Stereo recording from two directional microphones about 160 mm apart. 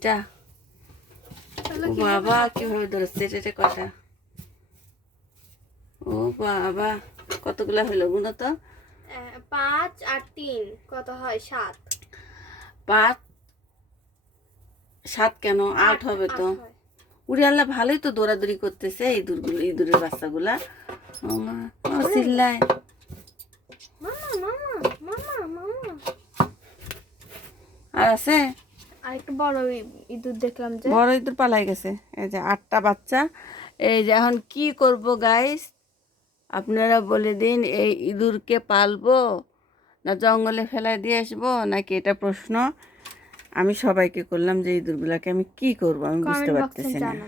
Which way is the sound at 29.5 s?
10° left (ahead or behind).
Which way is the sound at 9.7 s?
30° left (ahead or behind).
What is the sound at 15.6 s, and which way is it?
A woman's voice, 30° left (ahead or behind).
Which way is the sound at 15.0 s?
20° left (ahead or behind).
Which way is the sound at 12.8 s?
20° left (ahead or behind).